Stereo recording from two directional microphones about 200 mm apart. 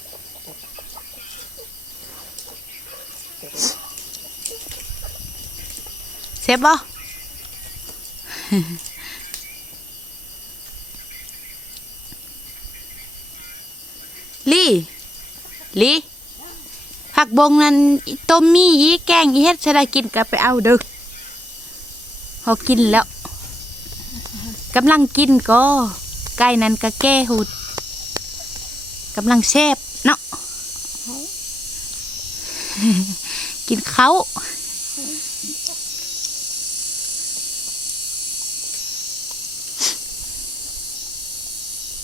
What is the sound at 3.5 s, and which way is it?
Speech, 15° right (ahead or behind).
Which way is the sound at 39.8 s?
Centre (ahead or behind).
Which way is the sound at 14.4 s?
Centre (ahead or behind).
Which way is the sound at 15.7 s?
Centre (ahead or behind).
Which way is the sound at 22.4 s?
10° right (ahead or behind).